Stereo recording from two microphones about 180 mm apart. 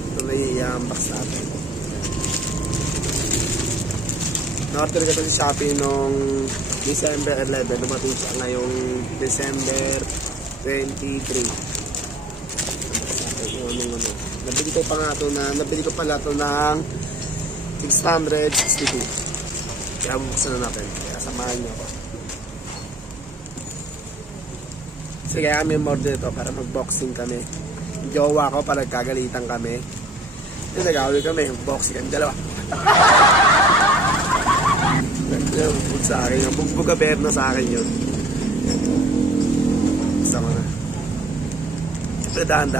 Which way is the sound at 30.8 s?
10° left (ahead or behind).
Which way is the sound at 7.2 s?
15° left (ahead or behind).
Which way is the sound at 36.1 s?
10° left (ahead or behind).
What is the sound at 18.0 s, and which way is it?
Speech, 15° left (ahead or behind).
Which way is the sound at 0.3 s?
15° left (ahead or behind).